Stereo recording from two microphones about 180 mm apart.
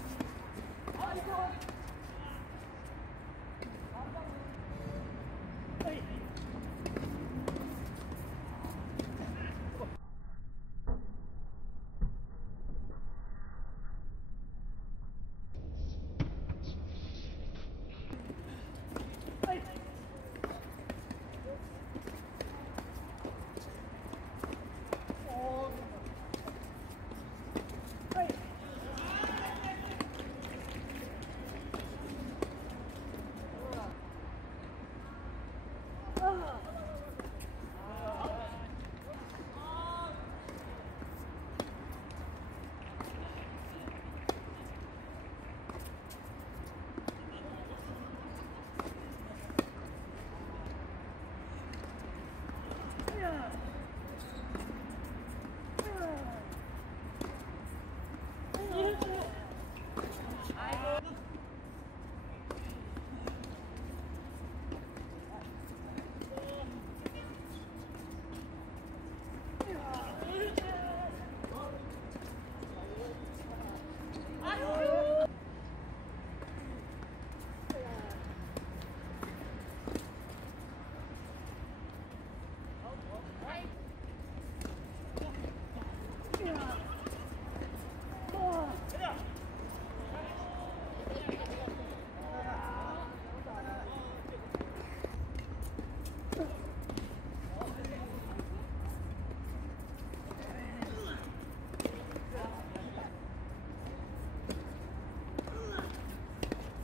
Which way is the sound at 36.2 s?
15° right (ahead or behind).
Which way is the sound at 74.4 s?
Centre (ahead or behind).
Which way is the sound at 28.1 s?
15° right (ahead or behind).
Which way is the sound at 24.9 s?
Centre (ahead or behind).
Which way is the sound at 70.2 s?
50° right (ahead or behind).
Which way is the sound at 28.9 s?
35° right (ahead or behind).